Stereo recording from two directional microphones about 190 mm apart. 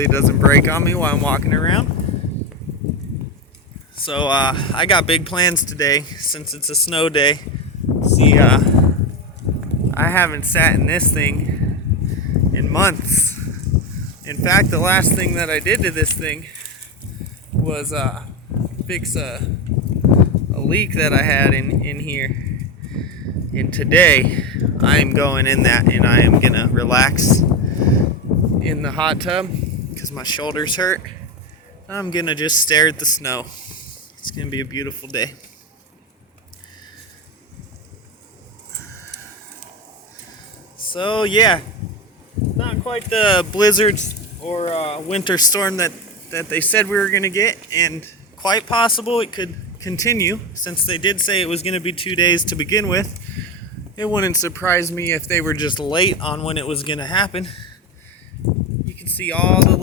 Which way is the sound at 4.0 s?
25° left (ahead or behind).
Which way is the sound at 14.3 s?
15° left (ahead or behind).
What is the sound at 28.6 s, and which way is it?
Speech, 5° left (ahead or behind).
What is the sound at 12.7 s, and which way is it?
Speech, 15° left (ahead or behind).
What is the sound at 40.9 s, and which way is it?
Speech, 25° left (ahead or behind).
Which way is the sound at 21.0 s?
5° left (ahead or behind).